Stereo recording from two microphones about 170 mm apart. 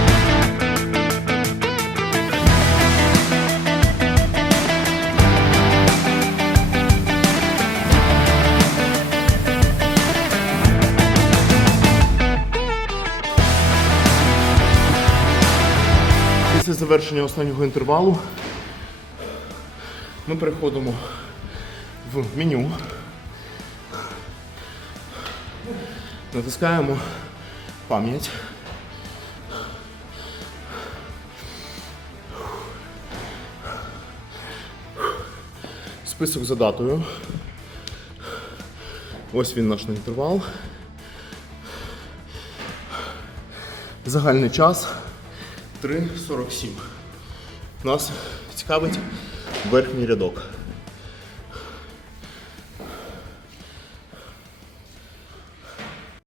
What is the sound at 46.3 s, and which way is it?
Speech, centre (ahead or behind).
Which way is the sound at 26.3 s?
Centre (ahead or behind).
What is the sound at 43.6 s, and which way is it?
Speech, 15° left (ahead or behind).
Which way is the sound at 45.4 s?
5° right (ahead or behind).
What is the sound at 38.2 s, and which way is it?
Gasp, 5° right (ahead or behind).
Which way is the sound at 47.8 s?
Centre (ahead or behind).